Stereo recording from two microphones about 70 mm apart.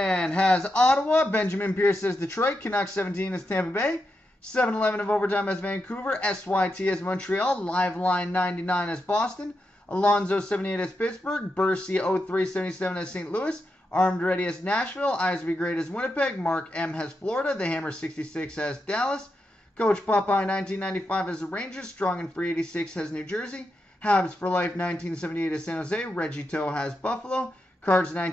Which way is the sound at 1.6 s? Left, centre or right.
Left.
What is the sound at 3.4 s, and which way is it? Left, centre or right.
A man's voice, left.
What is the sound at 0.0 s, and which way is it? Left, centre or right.
Speech, centre.